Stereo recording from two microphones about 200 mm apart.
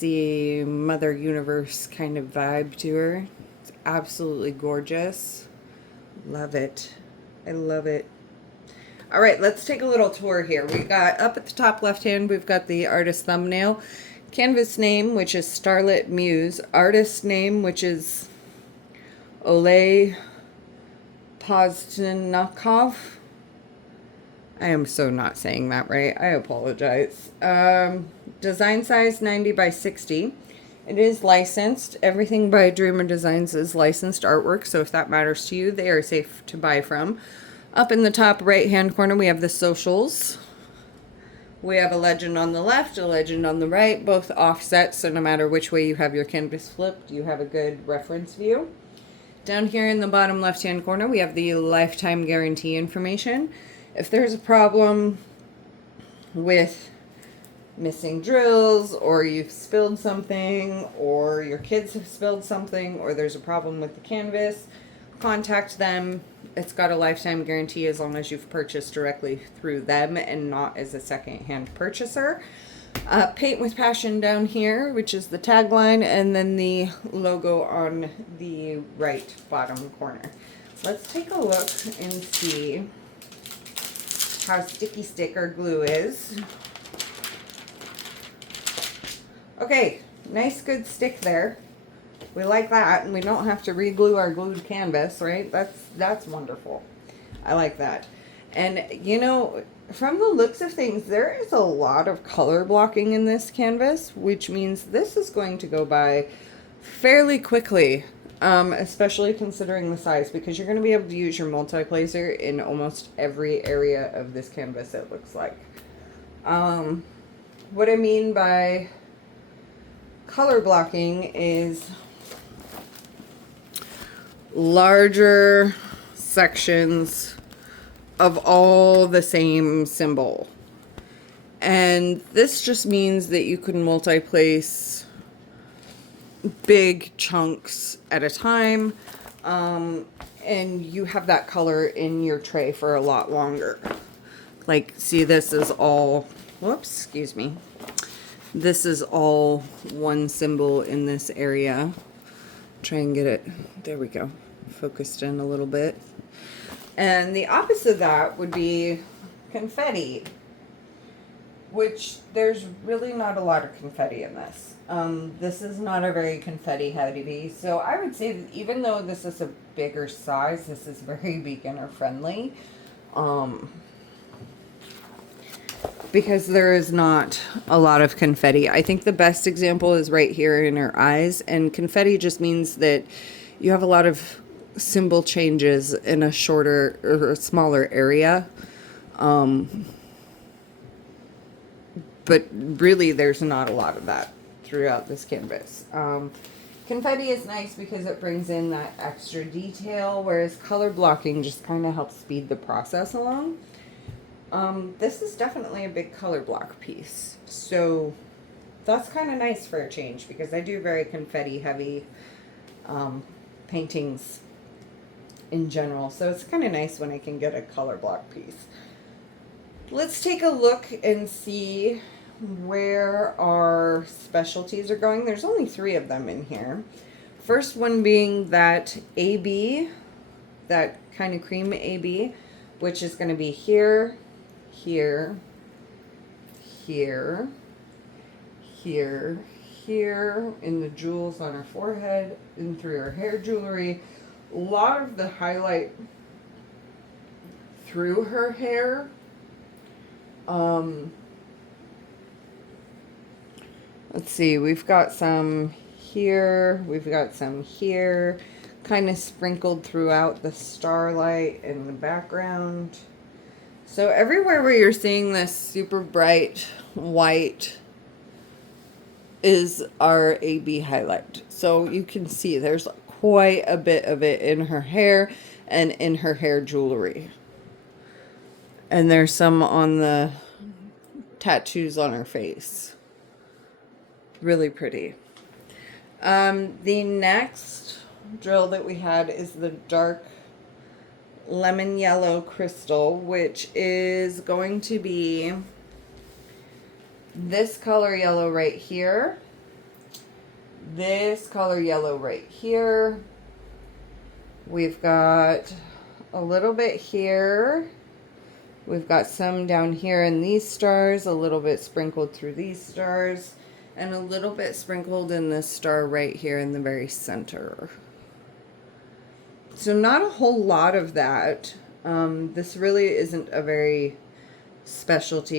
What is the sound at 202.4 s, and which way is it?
A woman's voice, 55° left (ahead or behind).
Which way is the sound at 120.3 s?
50° left (ahead or behind).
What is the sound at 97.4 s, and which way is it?
Speech, 65° left (ahead or behind).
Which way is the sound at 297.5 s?
50° left (ahead or behind).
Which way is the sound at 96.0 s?
45° left (ahead or behind).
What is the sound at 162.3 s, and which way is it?
Speech, 30° left (ahead or behind).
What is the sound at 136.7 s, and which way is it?
Speech, 55° left (ahead or behind).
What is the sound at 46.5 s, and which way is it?
Speech, 65° left (ahead or behind).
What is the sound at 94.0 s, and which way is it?
Speech, 30° left (ahead or behind).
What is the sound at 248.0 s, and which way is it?
Speech, 45° left (ahead or behind).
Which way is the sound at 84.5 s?
65° left (ahead or behind).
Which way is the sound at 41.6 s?
60° left (ahead or behind).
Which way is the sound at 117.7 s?
55° left (ahead or behind).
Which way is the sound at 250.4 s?
35° left (ahead or behind).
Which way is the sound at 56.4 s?
60° left (ahead or behind).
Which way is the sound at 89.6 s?
65° left (ahead or behind).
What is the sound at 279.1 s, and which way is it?
Speech, 55° left (ahead or behind).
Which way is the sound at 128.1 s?
55° left (ahead or behind).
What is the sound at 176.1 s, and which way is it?
Speech, 50° left (ahead or behind).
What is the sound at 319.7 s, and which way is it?
Speech, 60° left (ahead or behind).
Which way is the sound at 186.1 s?
45° left (ahead or behind).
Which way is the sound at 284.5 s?
55° left (ahead or behind).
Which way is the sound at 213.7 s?
60° left (ahead or behind).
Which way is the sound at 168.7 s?
30° left (ahead or behind).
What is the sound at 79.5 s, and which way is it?
Speech, 65° left (ahead or behind).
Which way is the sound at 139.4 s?
65° left (ahead or behind).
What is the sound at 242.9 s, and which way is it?
Speech, 35° left (ahead or behind).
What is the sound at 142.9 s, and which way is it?
Speech, 55° left (ahead or behind).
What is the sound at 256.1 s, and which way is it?
Speech, 50° left (ahead or behind).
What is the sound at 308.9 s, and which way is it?
Speech, 50° left (ahead or behind).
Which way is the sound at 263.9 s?
60° left (ahead or behind).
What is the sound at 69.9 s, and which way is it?
Speech, 65° left (ahead or behind).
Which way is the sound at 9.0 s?
65° left (ahead or behind).